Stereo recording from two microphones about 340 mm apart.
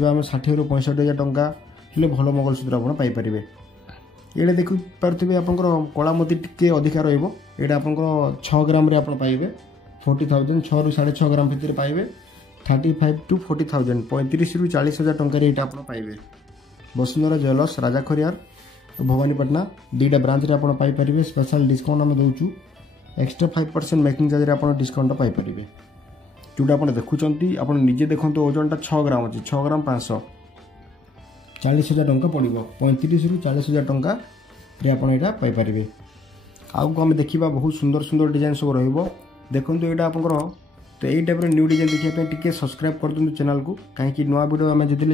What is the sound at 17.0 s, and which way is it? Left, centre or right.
Speech, centre.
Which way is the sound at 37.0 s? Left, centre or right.
Centre.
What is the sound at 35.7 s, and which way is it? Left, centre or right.
Speech, centre.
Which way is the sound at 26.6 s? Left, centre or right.
Centre.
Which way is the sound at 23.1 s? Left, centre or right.
Centre.